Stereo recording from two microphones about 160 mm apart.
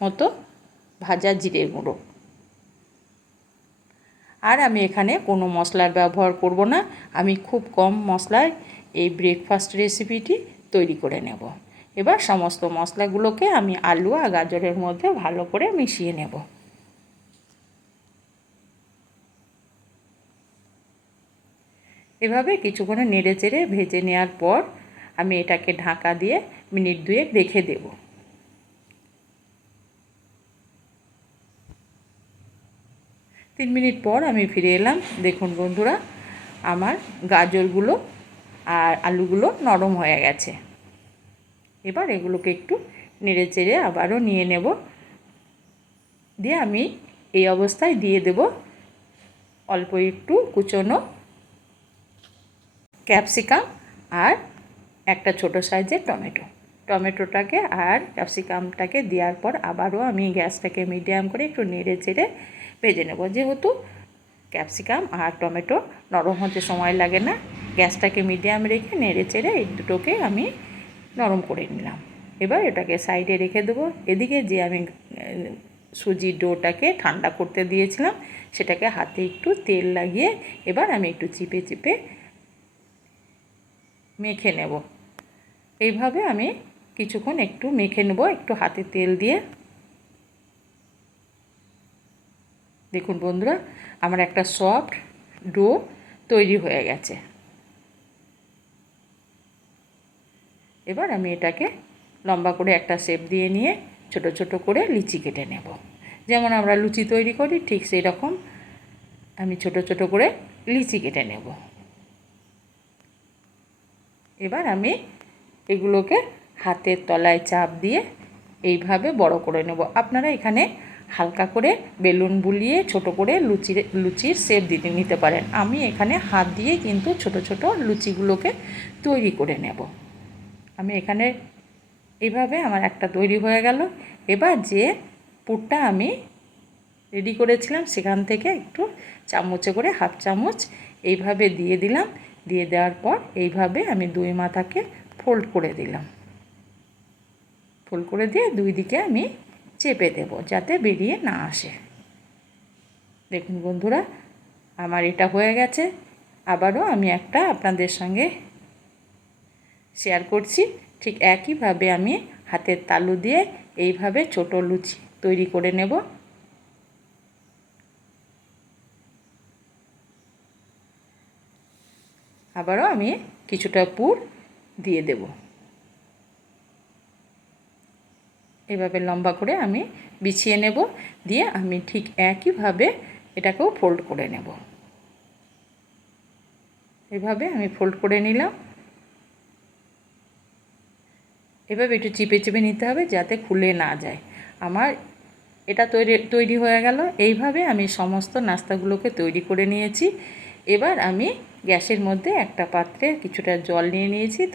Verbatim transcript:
মতো ভাজা জিরে গুঁড়ো। আর আমি এখানে কোনো মশলার ব্যবহার করব না, আমি খুব কম মশলায় এই ব্রেকফাস্ট রেসিপিটি তৈরি করে নেব। এবার সমস্ত মশলাগুলোকে আমি আলু আর গাজরের মধ্যে ভালো করে মিশিয়ে নেব। এভাবে কিছুক্ষণ নেড়ে চেড়ে ভেজে নেওয়ার পর আমি এটাকে ঢাকা দিয়ে মিনিট দুয়েক রেখে দেব। তিন মিনিট পর আমি ফিরে এলাম। দেখুন বন্ধুরা, আমার গাজরগুলো আর আলুগুলো নরম হয়ে গেছে। এবার এগুলোকে একটু নেড়ে চেড়ে আবারও নিয়ে নেব। দিয়ে আমি এই অবস্থায় দিয়ে দেব অল্প একটু কুচনো ক্যাপসিকাম আর একটা ছোট সাইজের টমেটো। টমেটোটাকে আর ক্যাপসিকামটাকে দেওয়ার পর আবারও আমি গ্যাসটাকে মিডিয়াম করে একটু নেড়ে চেড়ে ভেজে নেব। যেহেতু ক্যাপসিকাম আর টমেটো নরম হতে সময় লাগে না, গ্যাসটাকে মিডিয়াম রেখে নেড়ে চেড়ে এই দুটোকে আমি নরম করে নিলাম। এবার এটাকে সাইডে রেখে দেবো। এদিকে যে আমি সুজির ডোটাকে ঠান্ডা করতে দিয়েছিলাম সেটাকে হাতে একটু তেল লাগিয়ে এবার আমি একটু চিপে চিপে মেখে নেব। এইভাবে আমি কিছুক্ষণ একটু মেখে নেব একটু হাতে তেল দিয়ে। দেখুন বন্ধুরা, আমার একটা সফট ডো তৈরি হয়ে গেছে। এবার আমি এটাকে লম্বা করে একটা শেপ দিয়ে নিয়ে ছোট ছোট করে লিচি কেটে নেব। যেমন আমরা লুচি তৈরি করি ঠিক সেই রকম আমি ছোট ছোট করে লিচি কেটে নেব। এবার আমি এগুলোকে হাতের তলায় চাপ দিয়ে এইভাবে বড় করে নেব। আপনারা এখানে হালকা করে বেলুন বুলিয়ে ছোট করে লুচির লুচির শেপ দিতে নিতে পারেন। আমি এখানে হাত দিয়ে কিন্তু ছোট ছোট লুচিগুলোকে তৈরি করে নেব। আমি এখানে এইভাবে আমার একটা তৈরি হয়ে গেল। এবার যে পুরটা আমি রেডি করেছিলাম সেখান থেকে একটু চামচে করে হাফ চামচ এইভাবে দিয়ে দিলাম। দিয়ে দেওয়ার পর এইভাবে আমি দুই মাথাকে ফোল্ড করে দিলাম। ফোল্ড করে দিয়ে দুই দিকে আমি চেপে দেব যাতে বেরিয়ে না আসে। দেখুন বন্ধুরা, আমার এটা হয়ে গেছে। আবারও আমি একটা আপনাদের সঙ্গে শেয়ার করছি। ঠিক একইভাবে আমি হাতের তালু দিয়ে এইভাবে ছোট লুচি তৈরি করে নেব। আবারও আমি কিছুটা পুর দিয়ে দেব। এভাবে লম্বা করে আমি বিছিয়ে নেব। দিয়ে আমি ঠিক একইভাবে এটাকেও ফোল্ড করে নেব। এভাবে আমি ফোল্ড করে নিলাম। এভাবে একটু চিপে চিপে নিতে হবে যাতে খুলে না যায়। আমার এটা তৈরি তৈরি হয়ে গেল। এইভাবে আমি সমস্ত নাস্তাগুলোকে তৈরি করে নিয়েছি। এবার আমি গ্যাসের মধ্যে একটা পাত্রে কিছুটা জল নিয়ে নিয়েছি।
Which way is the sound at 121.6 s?
10° left (ahead or behind).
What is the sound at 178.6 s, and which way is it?
A woman's voice, 15° left (ahead or behind).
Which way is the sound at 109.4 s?
10° left (ahead or behind).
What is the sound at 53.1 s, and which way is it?
A woman's voice, 10° left (ahead or behind).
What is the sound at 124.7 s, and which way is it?
A woman's voice, 25° left (ahead or behind).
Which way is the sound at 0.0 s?
20° left (ahead or behind).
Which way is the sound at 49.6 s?
15° left (ahead or behind).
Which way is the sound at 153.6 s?
10° left (ahead or behind).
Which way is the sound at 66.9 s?
25° left (ahead or behind).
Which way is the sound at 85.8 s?
10° left (ahead or behind).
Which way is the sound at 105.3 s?
25° left (ahead or behind).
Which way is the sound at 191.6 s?
10° left (ahead or behind).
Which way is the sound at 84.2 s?
15° left (ahead or behind).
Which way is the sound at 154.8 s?
20° left (ahead or behind).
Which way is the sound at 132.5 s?
15° left (ahead or behind).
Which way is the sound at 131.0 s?
25° left (ahead or behind).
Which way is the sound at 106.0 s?
15° left (ahead or behind).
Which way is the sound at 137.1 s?
15° left (ahead or behind).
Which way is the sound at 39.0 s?
15° left (ahead or behind).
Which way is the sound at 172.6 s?
10° left (ahead or behind).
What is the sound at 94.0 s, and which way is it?
A woman's voice, 20° left (ahead or behind).